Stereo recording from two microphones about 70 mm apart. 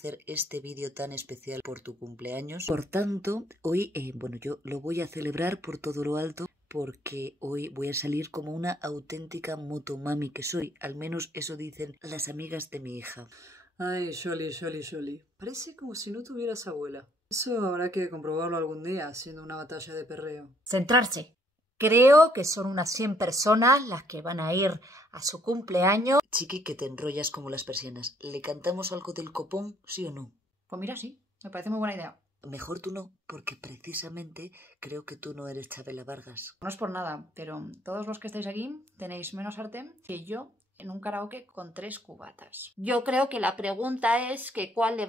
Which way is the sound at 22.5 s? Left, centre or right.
Right.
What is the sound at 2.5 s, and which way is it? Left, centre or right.
Speech, right.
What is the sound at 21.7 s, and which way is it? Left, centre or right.
Speech, right.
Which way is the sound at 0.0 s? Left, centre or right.
Right.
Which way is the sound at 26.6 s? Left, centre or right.
Right.